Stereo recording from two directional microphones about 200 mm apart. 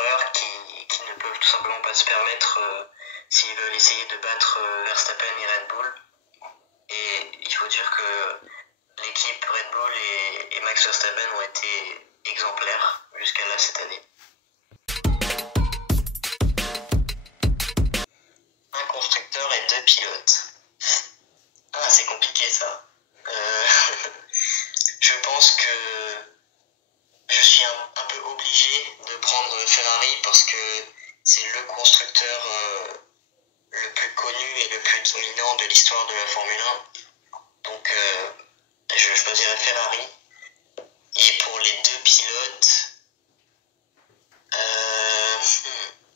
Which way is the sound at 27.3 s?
40° left (ahead or behind).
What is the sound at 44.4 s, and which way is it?
Music, 40° left (ahead or behind).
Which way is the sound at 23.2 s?
40° left (ahead or behind).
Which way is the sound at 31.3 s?
40° left (ahead or behind).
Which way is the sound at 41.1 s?
40° left (ahead or behind).